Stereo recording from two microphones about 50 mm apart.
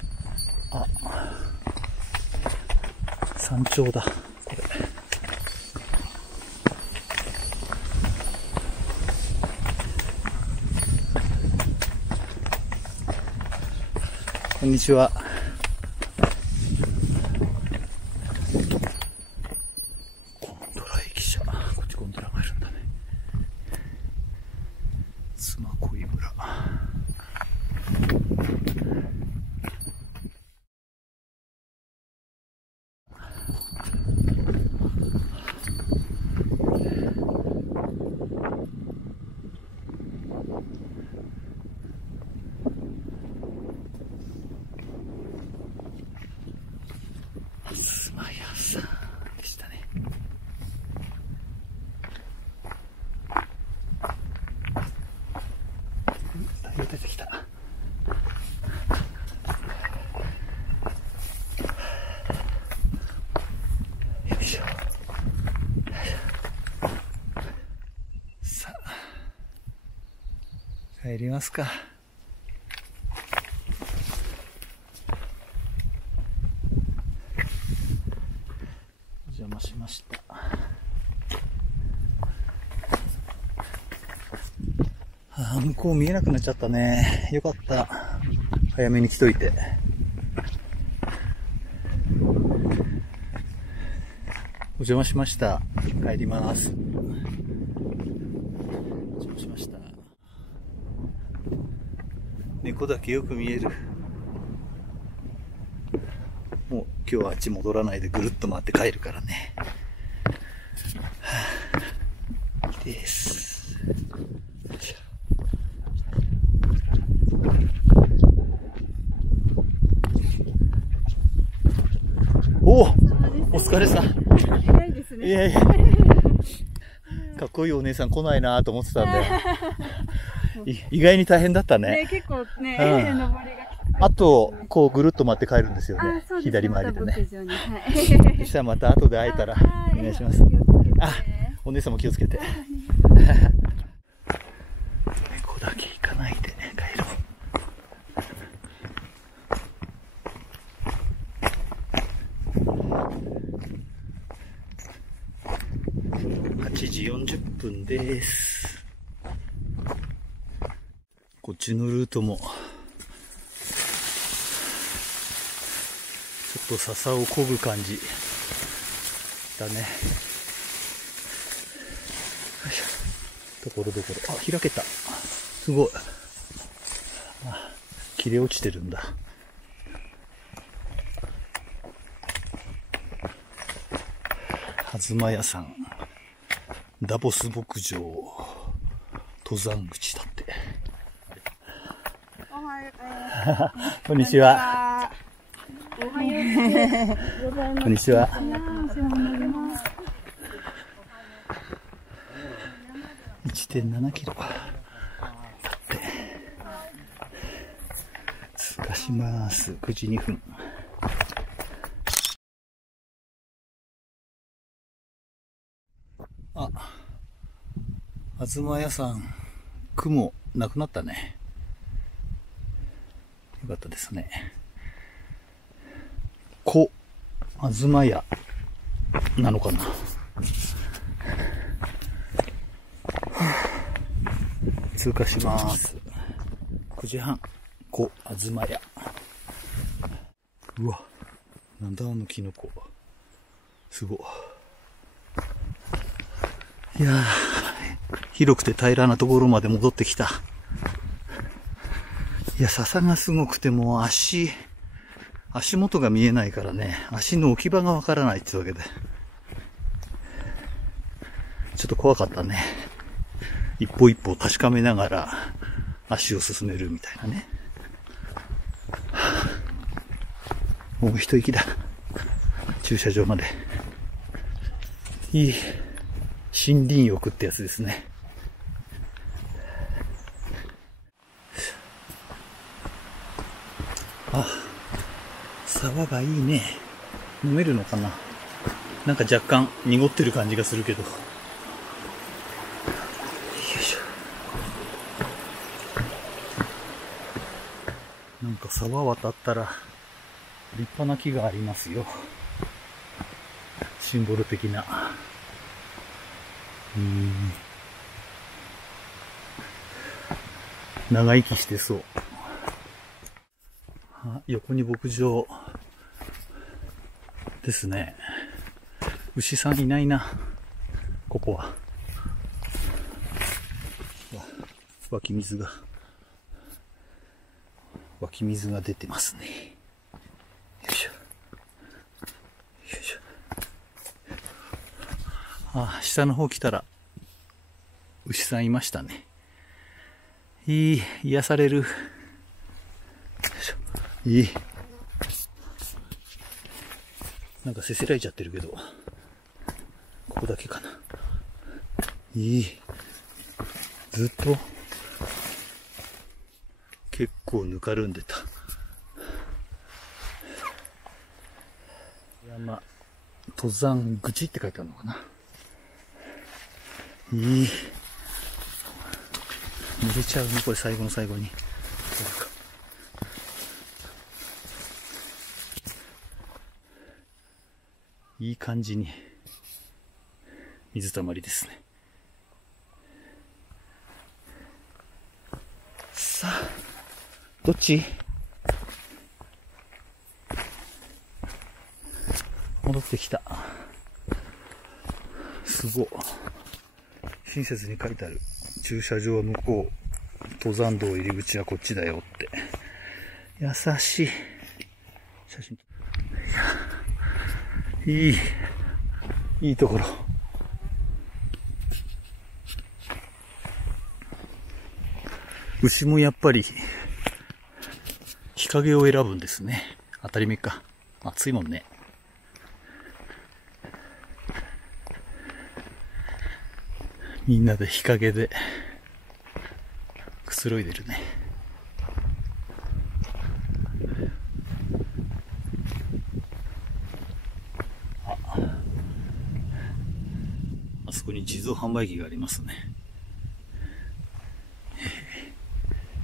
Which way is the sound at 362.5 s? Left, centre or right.
Right.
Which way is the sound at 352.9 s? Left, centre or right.
Left.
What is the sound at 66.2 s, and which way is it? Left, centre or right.
Walk, left.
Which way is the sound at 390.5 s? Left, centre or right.
Left.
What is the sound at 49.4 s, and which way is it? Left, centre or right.
Whispering, right.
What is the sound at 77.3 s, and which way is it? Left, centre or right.
Wild animals, left.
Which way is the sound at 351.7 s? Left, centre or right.
Right.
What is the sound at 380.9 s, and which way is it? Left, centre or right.
Speech, centre.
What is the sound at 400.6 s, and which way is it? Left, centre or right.
Speech, right.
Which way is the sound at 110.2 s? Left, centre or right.
Left.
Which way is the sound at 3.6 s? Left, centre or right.
Left.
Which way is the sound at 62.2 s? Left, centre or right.
Left.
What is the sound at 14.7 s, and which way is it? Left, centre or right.
Speech, centre.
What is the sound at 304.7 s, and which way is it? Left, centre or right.
Speech, right.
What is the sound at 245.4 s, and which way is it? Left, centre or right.
Walk, left.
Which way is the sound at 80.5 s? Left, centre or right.
Left.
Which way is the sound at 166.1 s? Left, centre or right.
Left.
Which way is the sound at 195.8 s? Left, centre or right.
Left.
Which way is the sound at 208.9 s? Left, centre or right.
Centre.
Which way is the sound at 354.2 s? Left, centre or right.
Left.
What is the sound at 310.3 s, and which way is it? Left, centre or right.
Vehicle, centre.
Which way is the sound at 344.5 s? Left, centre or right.
Left.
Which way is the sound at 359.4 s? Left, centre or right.
Centre.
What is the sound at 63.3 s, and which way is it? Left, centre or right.
Walk, left.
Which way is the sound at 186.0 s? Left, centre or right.
Left.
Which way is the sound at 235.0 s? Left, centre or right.
Right.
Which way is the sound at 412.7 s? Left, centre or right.
Left.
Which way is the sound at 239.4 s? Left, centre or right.
Left.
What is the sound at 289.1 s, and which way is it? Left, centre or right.
Speech, centre.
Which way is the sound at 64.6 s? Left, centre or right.
Left.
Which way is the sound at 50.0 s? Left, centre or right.
Left.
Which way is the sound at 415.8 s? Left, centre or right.
Right.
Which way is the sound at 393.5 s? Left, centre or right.
Right.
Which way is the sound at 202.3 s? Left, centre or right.
Centre.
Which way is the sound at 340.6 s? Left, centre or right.
Centre.